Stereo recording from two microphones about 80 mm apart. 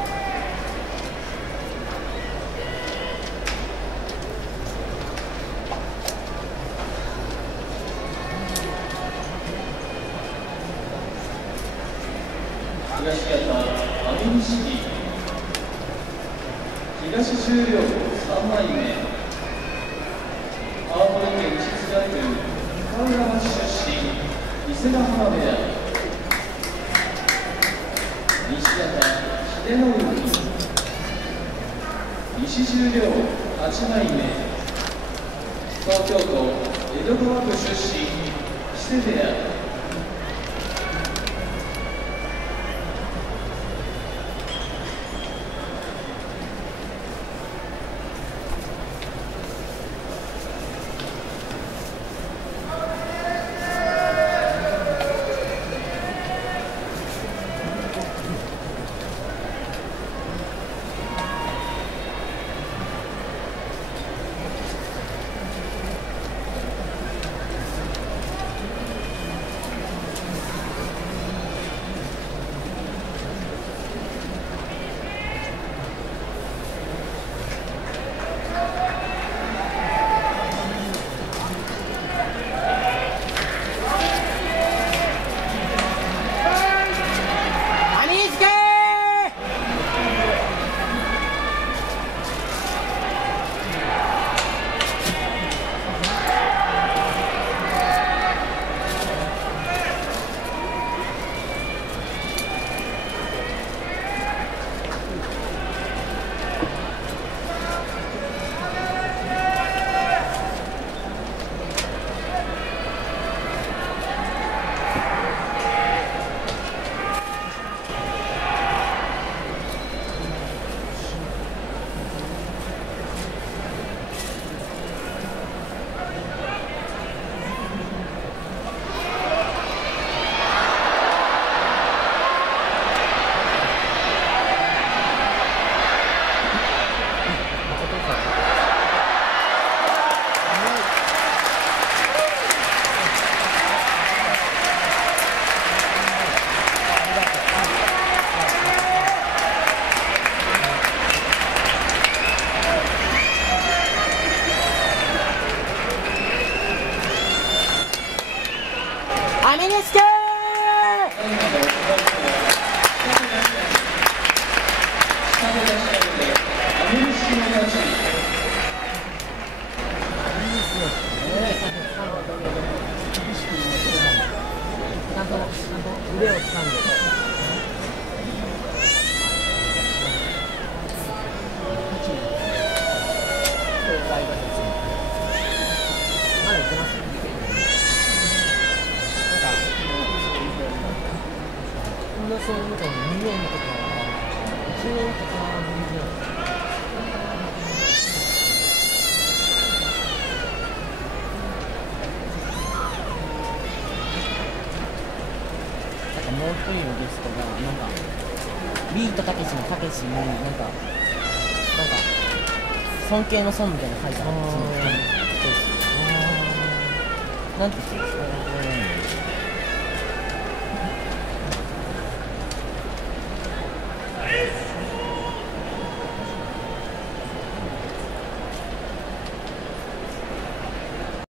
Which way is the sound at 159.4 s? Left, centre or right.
Left.